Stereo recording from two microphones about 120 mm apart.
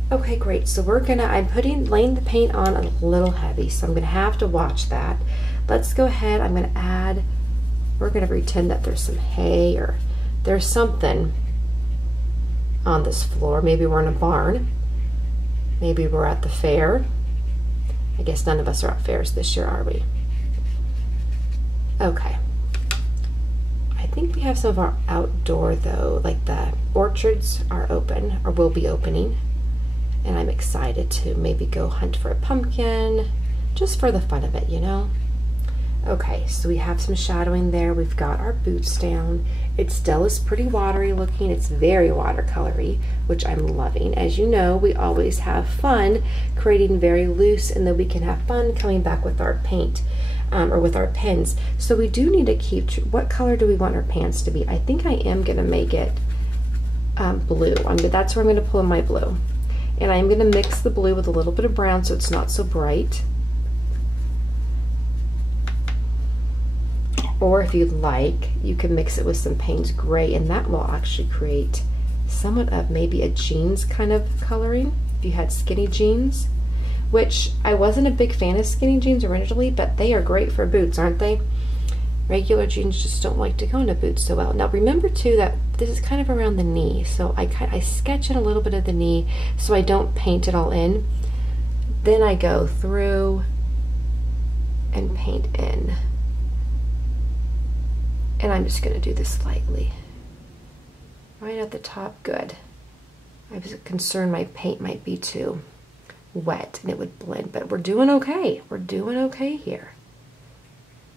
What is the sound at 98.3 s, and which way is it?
Speech, 15° right (ahead or behind).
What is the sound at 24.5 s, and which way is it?
A woman's voice, 15° right (ahead or behind).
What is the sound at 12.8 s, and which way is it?
Speech, 5° right (ahead or behind).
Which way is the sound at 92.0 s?
10° right (ahead or behind).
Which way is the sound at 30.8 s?
5° right (ahead or behind).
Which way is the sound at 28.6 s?
10° right (ahead or behind).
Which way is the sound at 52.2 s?
15° left (ahead or behind).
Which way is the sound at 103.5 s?
20° right (ahead or behind).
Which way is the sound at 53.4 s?
25° left (ahead or behind).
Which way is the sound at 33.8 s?
50° right (ahead or behind).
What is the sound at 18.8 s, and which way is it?
Speech, 30° right (ahead or behind).